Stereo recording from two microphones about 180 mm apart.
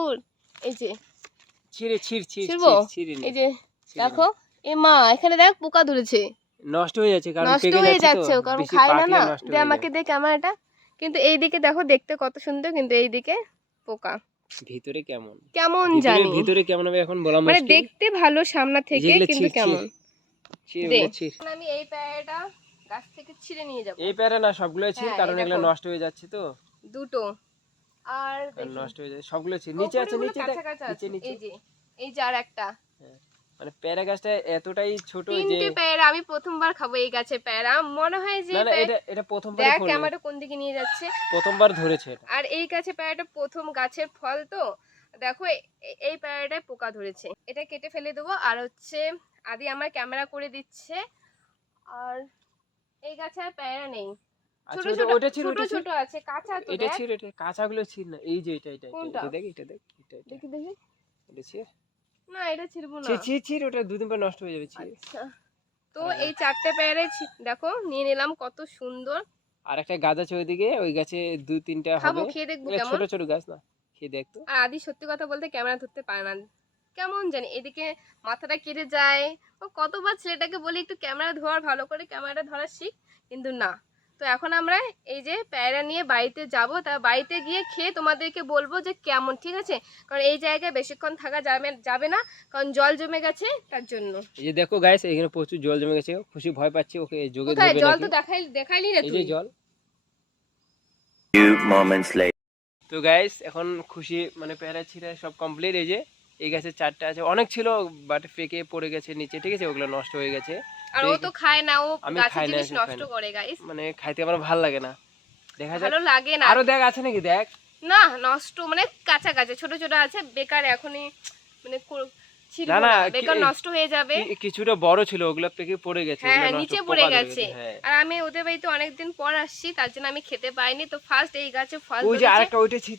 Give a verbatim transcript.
এই যে ছিঁড়ে ছিঁড় ছিঁড় ছিঁড়ে এই যে দেখো এ মা এখানে দেখ পোকা ধরেছে নষ্ট হয়ে যাচ্ছে কারণ পেকে যাচ্ছে নষ্ট হয়ে যাচ্ছে কারণ খায় না না দে আমাকে দে ক্যামেরাটা কিন্তু এই দিকে দেখো দেখতে কত সুন্দর কিন্তু এই দিকে পোকা ভিতরে কেমন কেমন জানি ভিতরে কেমন হবে এখন বলা মুশকিল মানে দেখতে ভালো সামনে থেকে কিন্তু কেমন ছিঁড়ে ছিঁড় আমি এই পেয়ারাটা গাছ থেকে ছিঁড়ে নিয়ে যাব এই পেয়ারা না সবগুলো ছিঁড় কারণ এগুলো নষ্ট হয়ে যাচ্ছে তো দুটো আর নষ্ট হয়ে যায় সবগুলো ছিঁড় নিচে আছে নিচে নিচে নিচে এই যে এই যে আর একটা মানে পেয়ারা গাছটা এতটাই ছোট যে তিনটে পেয়ারা আমি প্রথমবার খাবো এই গাছে পেয়ারা মনে হয় যে না এটা এটা প্রথমবার দেখ ক্যামেরাটা কোন দিকে নিয়ে যাচ্ছে প্রথমবার ধরেছে এটা আর এই গাছে পেয়ারাটা প্রথম গাছের ফল তো দেখো এই পেয়ারাটায় পোকা ধরেছে এটা কেটে ফেলে দেবো আর হচ্ছে আদি আমার ক্যামেরা করে দিচ্ছে আর এই গাছে আর পেয়ারা নেই ছোট ছোট ওটা ছিল ছোট ছোট আছে কাঁচা তো এটা ছিল এটা কাঁচাগুলো ছিল না এই যে এটা এটা এটা দেখ এটা দেখ এটা দেখি দেখি এটা ছিল না এটা ছিড়বো না ছি ছি ওটা দুদিন পর নষ্ট হয়ে যাবে আচ্ছা তো এই চারটে পেয়ারা দেখো নিয়ে নিলাম কত সুন্দর আর একটা গাছ আছে ওইদিকে ওই গাছে দুই তিনটা হবে খাবো খেয়ে দেখবো কেমন ছোট ছোট গাছ না খেয়ে দেখ তো আর আদি সত্যি কথা বলতে ক্যামেরা ধরতে পারে না কেমন জানি এদিকে মাথাটা কেটে যায় ও কতবার ছেলেটাকে বলি একটু ক্যামেরা ধোয়ার ভালো করে ক্যামেরাটা ধরা শিখ কিন্তু না তো এখন আমরা এই যে পেয়ারা নিয়ে বাড়িতে যাব তা বাড়িতে গিয়ে খেয়ে তোমাদেরকে বলবো যে কেমন ঠিক আছে কারণ এই জায়গায় বেশিক্ষণ থাকা যাবে যাবে না কারণ জল জমে গেছে তার জন্য এই যে দেখো গাইস এখানে প্রচুর জল জমে গেছে খুশি ভয় পাচ্ছে ওকে যোগে ধরবে না জল তো দেখাই দেখাইলি না তুই এই যে জল few moments later তো গাইস এখন খুশি মানে পেয়ারা ছিঁড়া সব কমপ্লিট এই যে এই গাছে চারটা আছে অনেক ছিল বাট ফেকে পড়ে গেছে নিচে ঠিক আছে ওগুলো নষ্ট হয়ে গেছে আর ও তো খায় না ও গাছের জিনিস নষ্ট করে গাইস মানে খাইতে আমার ভালো লাগে না দেখা যায় ভালো লাগে না আরো দেখ আছে নাকি দেখ না নষ্ট মানে কাঁচা কাঁচা ছোট ছোট আছে বেকার এখনই মানে ছিল না বেকার নষ্ট হয়ে যাবে কিছুটা বড় ছিল ওগুলো পেকে পড়ে গেছে হ্যাঁ নিচে পড়ে গেছে আর আমি ওদের বাড়িতে অনেক দিন পর আসছি তার জন্য আমি খেতে পাইনি তো ফার্স্ট এই গাছে ফল ধরেছে ওই যে আরেকটা ওইটা ছিট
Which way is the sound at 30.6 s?
5° left (ahead or behind).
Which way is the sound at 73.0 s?
30° left (ahead or behind).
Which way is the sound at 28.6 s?
35° left (ahead or behind).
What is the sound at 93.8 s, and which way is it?
Speech, 50° left (ahead or behind).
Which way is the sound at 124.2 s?
5° left (ahead or behind).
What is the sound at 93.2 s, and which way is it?
A woman's voice, 30° left (ahead or behind).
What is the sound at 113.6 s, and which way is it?
A woman's voice, 5° left (ahead or behind).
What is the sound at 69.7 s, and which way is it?
Speech, 35° left (ahead or behind).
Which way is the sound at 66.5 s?
10° left (ahead or behind).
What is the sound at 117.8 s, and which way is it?
A woman's voice, 5° right (ahead or behind).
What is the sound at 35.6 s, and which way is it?
A woman's voice, 5° left (ahead or behind).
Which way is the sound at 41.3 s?
30° left (ahead or behind).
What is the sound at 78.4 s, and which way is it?
A woman's voice, 15° right (ahead or behind).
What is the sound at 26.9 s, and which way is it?
A woman's voice, centre (ahead or behind).